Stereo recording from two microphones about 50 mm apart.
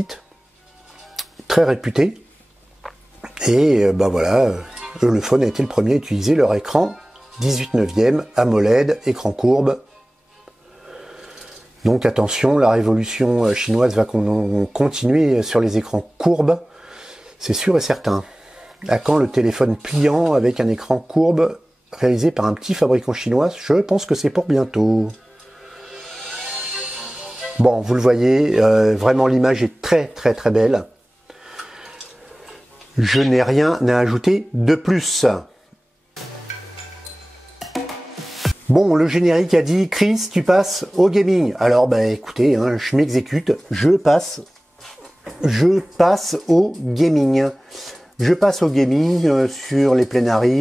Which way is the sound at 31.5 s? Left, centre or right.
Centre.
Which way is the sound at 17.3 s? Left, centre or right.
Centre.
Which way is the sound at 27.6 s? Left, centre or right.
Centre.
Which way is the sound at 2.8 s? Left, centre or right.
Centre.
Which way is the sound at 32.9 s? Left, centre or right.
Centre.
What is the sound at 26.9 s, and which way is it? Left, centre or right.
Music, centre.